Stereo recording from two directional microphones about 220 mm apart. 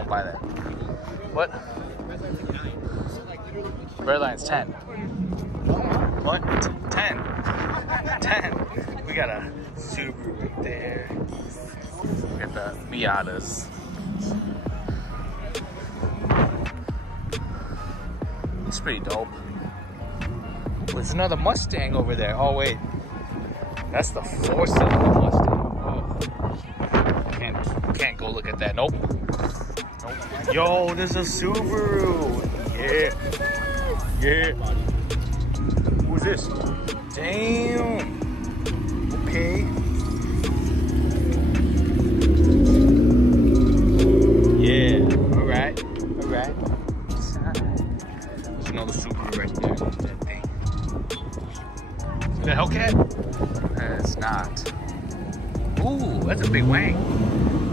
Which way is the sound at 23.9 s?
10° right (ahead or behind).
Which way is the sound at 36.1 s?
10° right (ahead or behind).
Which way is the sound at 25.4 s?
15° left (ahead or behind).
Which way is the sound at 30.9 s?
10° right (ahead or behind).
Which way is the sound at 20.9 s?
15° right (ahead or behind).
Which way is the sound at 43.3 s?
Centre (ahead or behind).